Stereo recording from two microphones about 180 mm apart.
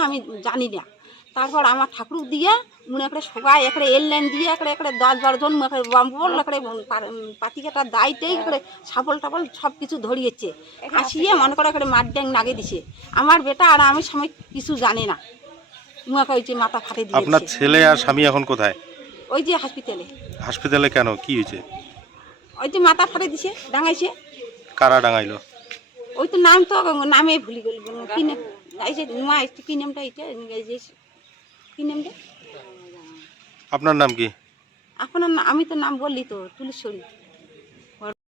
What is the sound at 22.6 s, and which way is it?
A woman's voice, 30° left (ahead or behind).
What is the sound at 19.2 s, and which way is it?
A woman's voice, 25° left (ahead or behind).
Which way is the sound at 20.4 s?
Centre (ahead or behind).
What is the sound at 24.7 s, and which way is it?
Speech, centre (ahead or behind).